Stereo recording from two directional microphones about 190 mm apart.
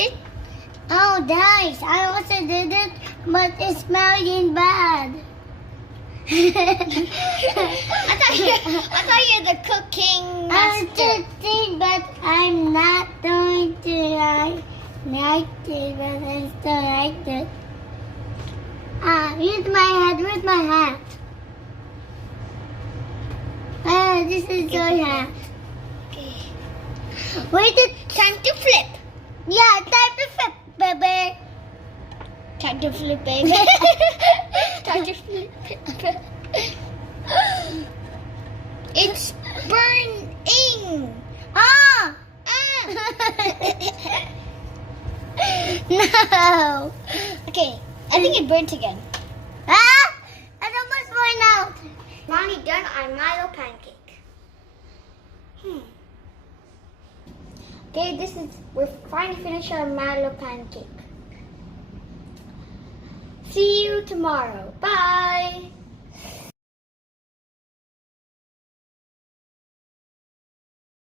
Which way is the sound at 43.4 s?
35° right (ahead or behind).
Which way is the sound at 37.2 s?
10° left (ahead or behind).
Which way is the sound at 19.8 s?
5° left (ahead or behind).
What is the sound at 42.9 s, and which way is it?
A child's voice, centre (ahead or behind).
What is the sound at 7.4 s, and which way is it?
A child's voice, 35° right (ahead or behind).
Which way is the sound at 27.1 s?
10° left (ahead or behind).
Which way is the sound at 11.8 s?
20° left (ahead or behind).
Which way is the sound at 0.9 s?
20° left (ahead or behind).